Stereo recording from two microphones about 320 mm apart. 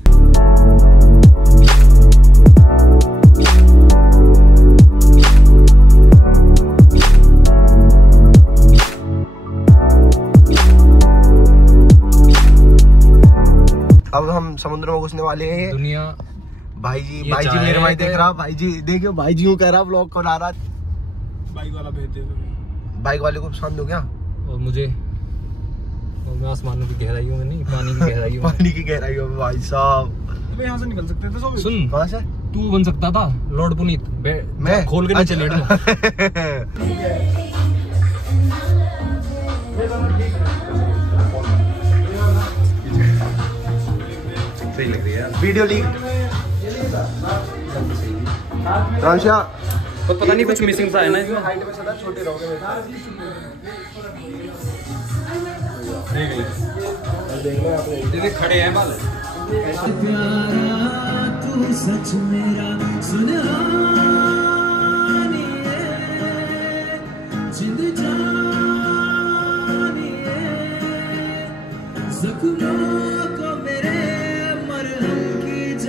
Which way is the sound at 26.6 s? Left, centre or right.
Right.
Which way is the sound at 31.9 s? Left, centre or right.
Centre.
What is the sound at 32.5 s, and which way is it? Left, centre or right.
Speech, right.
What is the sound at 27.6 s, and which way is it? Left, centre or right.
Speech, centre.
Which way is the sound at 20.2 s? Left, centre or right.
Centre.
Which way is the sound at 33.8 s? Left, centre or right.
Right.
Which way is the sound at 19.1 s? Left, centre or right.
Centre.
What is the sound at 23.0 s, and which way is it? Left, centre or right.
Speech, centre.